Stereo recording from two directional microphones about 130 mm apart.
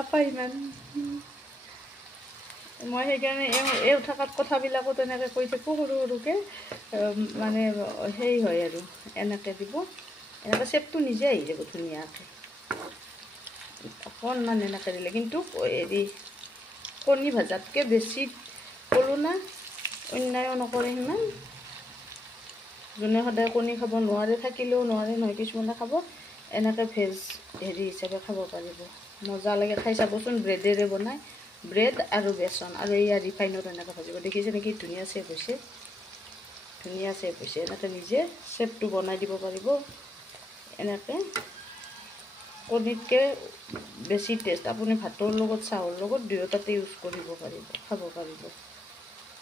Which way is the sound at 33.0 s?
15° left (ahead or behind).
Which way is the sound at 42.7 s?
15° left (ahead or behind).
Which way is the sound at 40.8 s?
15° left (ahead or behind).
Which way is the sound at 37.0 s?
15° left (ahead or behind).